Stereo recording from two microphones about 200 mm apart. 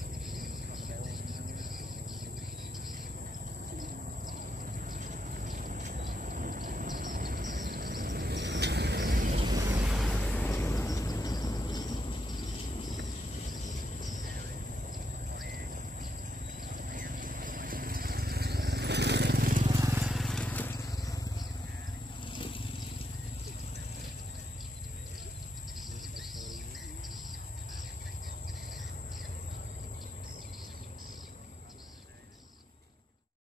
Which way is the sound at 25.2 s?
Centre (ahead or behind).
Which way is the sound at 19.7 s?
15° right (ahead or behind).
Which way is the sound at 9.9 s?
10° left (ahead or behind).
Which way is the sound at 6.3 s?
40° right (ahead or behind).